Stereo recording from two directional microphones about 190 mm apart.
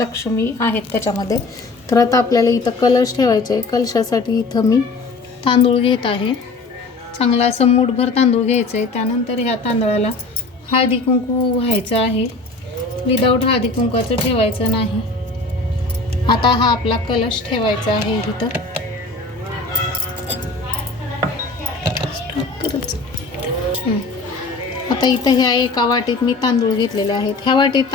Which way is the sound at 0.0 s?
15° left (ahead or behind).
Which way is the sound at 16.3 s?
25° left (ahead or behind).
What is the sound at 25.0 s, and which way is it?
A woman's voice, 20° left (ahead or behind).